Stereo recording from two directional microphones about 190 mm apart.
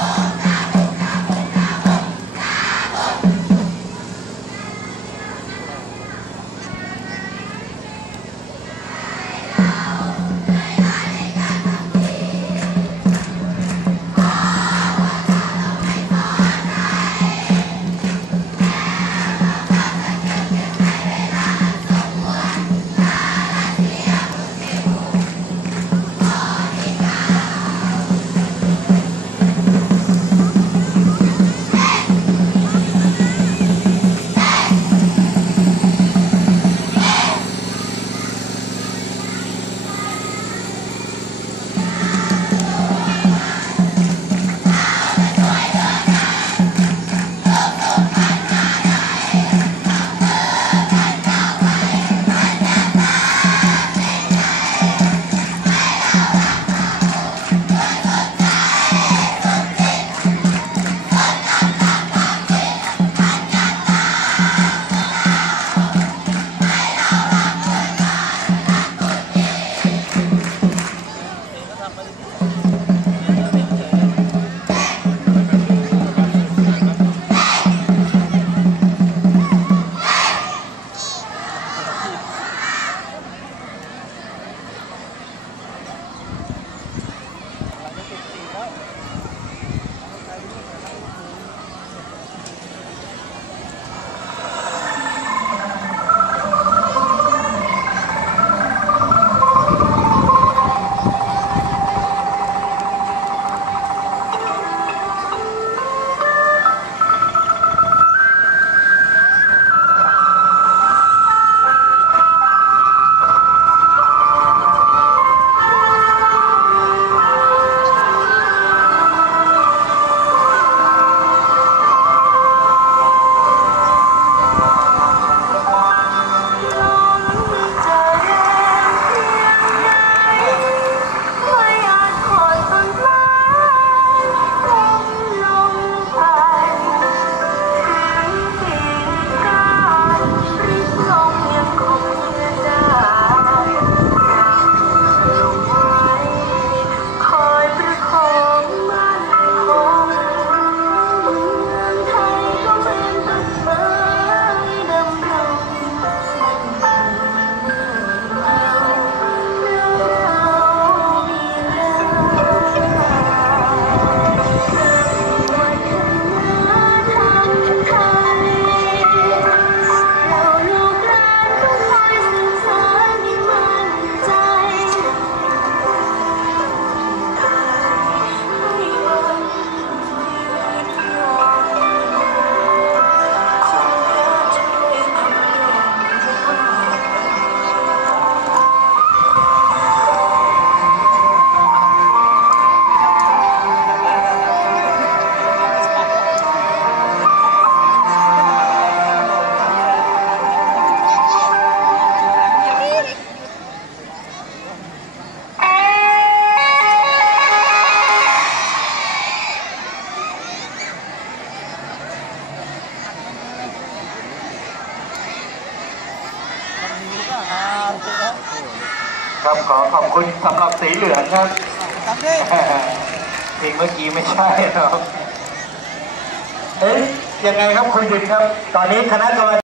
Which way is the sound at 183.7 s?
30° right (ahead or behind).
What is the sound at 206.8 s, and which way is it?
Music, 25° right (ahead or behind).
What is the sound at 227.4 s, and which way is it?
A man's voice, 20° right (ahead or behind).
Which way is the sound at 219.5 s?
20° right (ahead or behind).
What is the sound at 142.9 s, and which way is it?
Music, 20° right (ahead or behind).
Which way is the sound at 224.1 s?
30° right (ahead or behind).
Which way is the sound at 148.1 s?
15° right (ahead or behind).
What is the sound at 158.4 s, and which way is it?
Music, 25° right (ahead or behind).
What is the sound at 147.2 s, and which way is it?
Music, 15° right (ahead or behind).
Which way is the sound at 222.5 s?
30° right (ahead or behind).